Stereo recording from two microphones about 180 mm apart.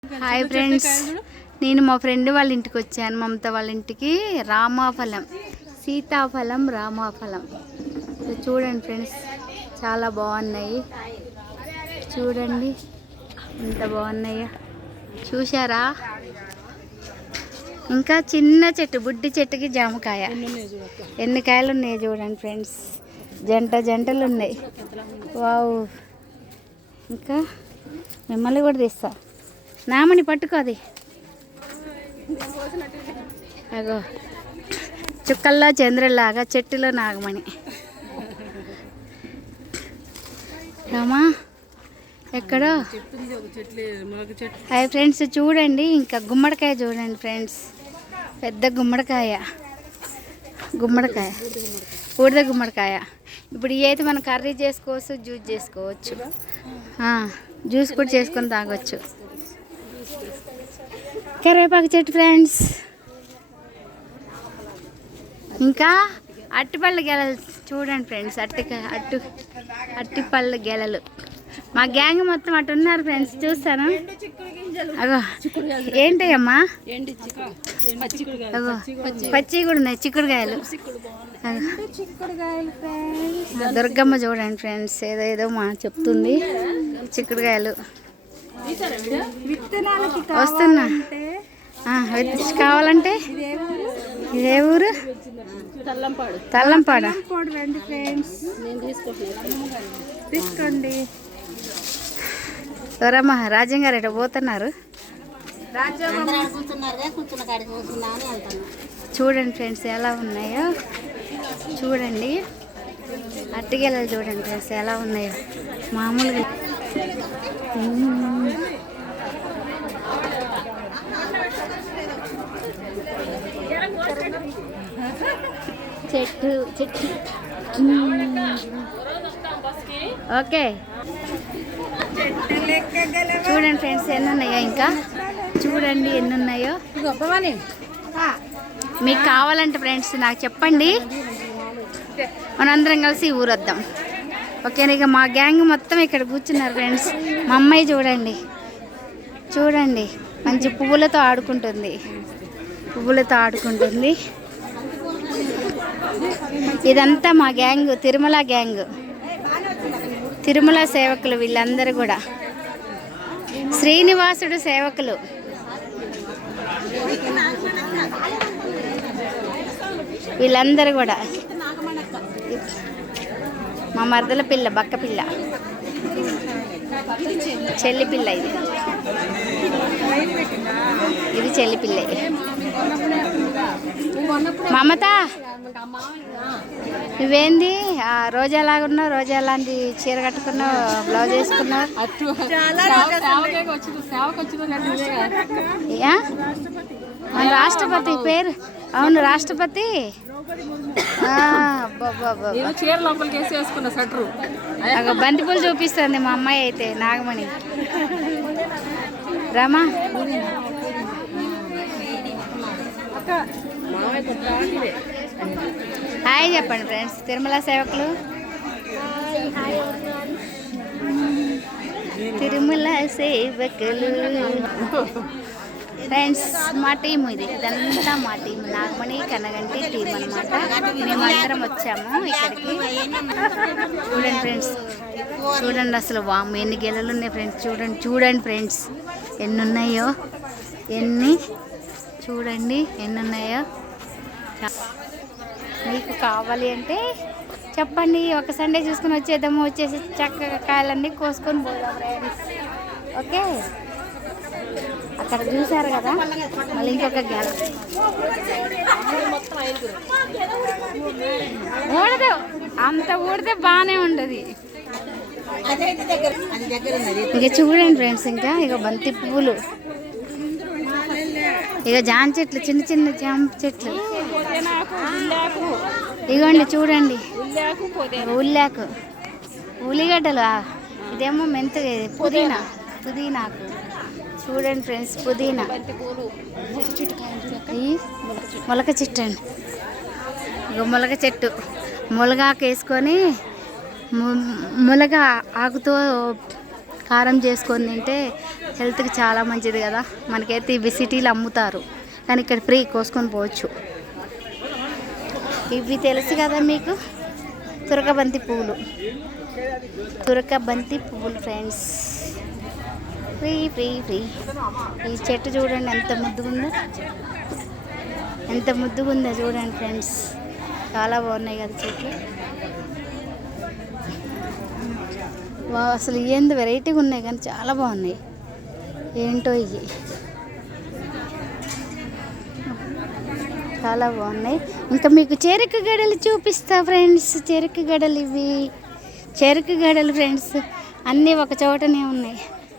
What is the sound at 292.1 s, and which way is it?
Speech, 10° right (ahead or behind).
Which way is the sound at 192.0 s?
30° right (ahead or behind).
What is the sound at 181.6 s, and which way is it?
A woman's voice, 5° right (ahead or behind).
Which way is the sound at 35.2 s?
20° right (ahead or behind).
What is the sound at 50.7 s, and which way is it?
Speech, 20° right (ahead or behind).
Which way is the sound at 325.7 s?
25° right (ahead or behind).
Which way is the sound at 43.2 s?
85° right.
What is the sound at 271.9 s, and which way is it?
A woman's voice, 5° right (ahead or behind).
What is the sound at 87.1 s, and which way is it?
Speech, 15° right (ahead or behind).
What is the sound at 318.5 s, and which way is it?
Speech, 5° right (ahead or behind).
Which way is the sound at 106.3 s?
40° right (ahead or behind).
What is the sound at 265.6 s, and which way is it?
A woman's voice, 20° right (ahead or behind).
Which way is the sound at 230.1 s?
25° left (ahead or behind).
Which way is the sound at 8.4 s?
10° right (ahead or behind).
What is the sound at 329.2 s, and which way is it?
A woman's voice, 25° right (ahead or behind).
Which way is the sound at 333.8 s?
15° right (ahead or behind).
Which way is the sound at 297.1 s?
25° right (ahead or behind).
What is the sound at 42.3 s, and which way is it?
Speech, 25° right (ahead or behind).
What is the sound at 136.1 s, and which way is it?
Speech, 5° left (ahead or behind).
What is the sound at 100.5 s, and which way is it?
Speech, 70° right (ahead or behind).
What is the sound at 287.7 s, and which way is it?
Speech, 15° right (ahead or behind).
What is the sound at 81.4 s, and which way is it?
Speech, 15° right (ahead or behind).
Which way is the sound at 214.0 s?
45° left (ahead or behind).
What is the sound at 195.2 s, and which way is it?
Speech, 65° right (ahead or behind).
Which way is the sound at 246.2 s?
10° left (ahead or behind).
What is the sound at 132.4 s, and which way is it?
Speech, 70° right (ahead or behind).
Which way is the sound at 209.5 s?
10° left (ahead or behind).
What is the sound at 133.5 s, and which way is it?
Speech, centre (ahead or behind).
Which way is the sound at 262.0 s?
10° left (ahead or behind).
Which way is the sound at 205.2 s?
Centre (ahead or behind).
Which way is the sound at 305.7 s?
Centre (ahead or behind).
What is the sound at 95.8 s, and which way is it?
Speech, 25° right (ahead or behind).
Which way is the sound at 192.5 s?
55° right (ahead or behind).